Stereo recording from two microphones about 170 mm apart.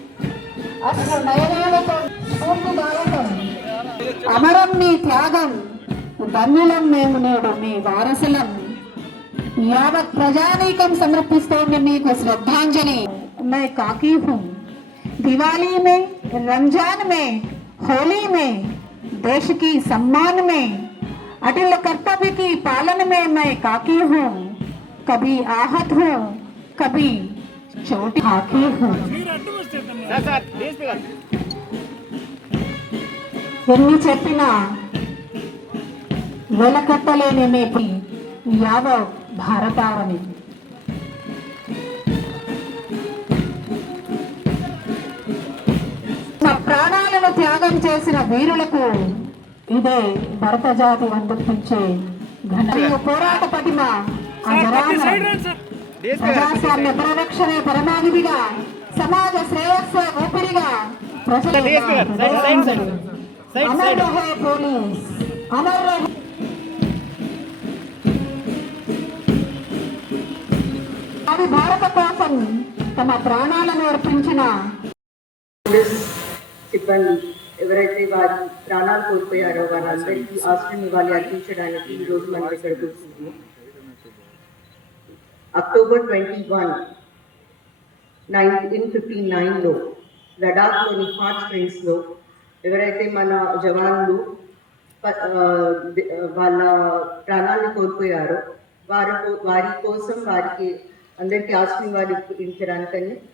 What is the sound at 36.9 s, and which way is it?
Speech, 15° left (ahead or behind).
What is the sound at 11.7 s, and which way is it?
Speech, 60° right (ahead or behind).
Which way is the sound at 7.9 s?
65° right (ahead or behind).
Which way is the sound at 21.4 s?
15° right (ahead or behind).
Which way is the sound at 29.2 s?
50° right (ahead or behind).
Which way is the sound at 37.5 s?
30° left (ahead or behind).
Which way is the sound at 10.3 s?
65° right (ahead or behind).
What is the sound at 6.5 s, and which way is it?
A man's voice, 85° right.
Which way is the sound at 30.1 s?
Centre (ahead or behind).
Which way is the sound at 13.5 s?
15° right (ahead or behind).